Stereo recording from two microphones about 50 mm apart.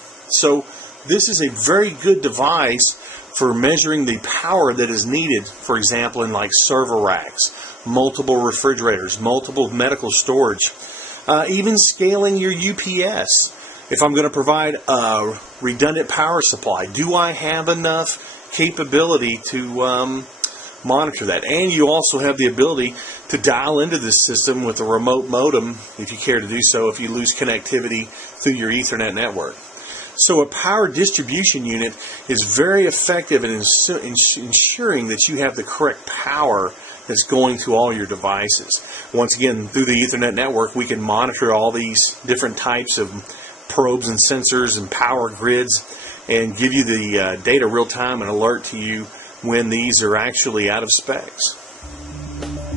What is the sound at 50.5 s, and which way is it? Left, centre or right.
Speech, right.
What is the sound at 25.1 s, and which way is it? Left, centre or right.
Speech, right.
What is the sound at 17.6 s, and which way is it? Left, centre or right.
Speech, right.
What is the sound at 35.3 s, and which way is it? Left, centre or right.
A man's voice, right.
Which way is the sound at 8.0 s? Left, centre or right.
Right.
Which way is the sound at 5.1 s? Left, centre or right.
Right.